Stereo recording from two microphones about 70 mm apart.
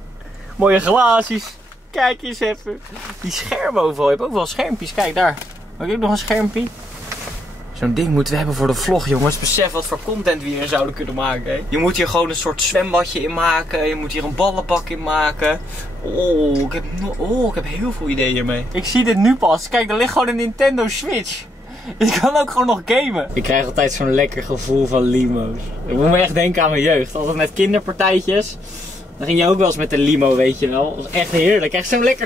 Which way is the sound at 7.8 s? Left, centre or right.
Centre.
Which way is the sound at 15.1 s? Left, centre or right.
Centre.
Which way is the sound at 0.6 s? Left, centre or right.
Centre.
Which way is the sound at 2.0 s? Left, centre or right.
Centre.